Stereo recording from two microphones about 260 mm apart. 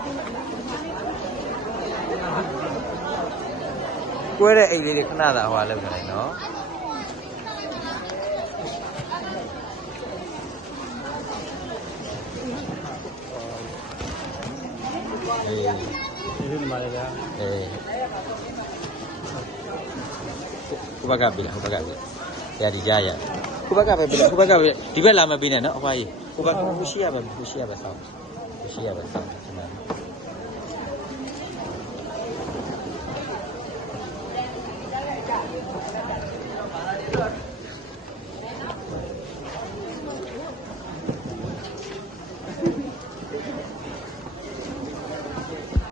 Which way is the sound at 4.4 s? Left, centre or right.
Centre.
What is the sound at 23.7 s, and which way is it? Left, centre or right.
A man's voice, centre.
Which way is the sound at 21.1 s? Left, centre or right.
Left.